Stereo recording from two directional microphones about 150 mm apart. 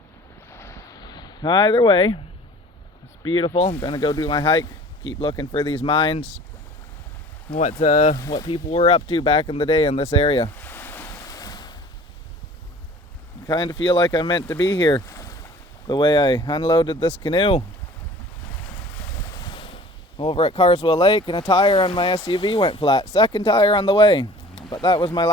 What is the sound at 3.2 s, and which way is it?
Speech, 35° left (ahead or behind).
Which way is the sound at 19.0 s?
25° left (ahead or behind).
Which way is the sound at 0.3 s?
15° left (ahead or behind).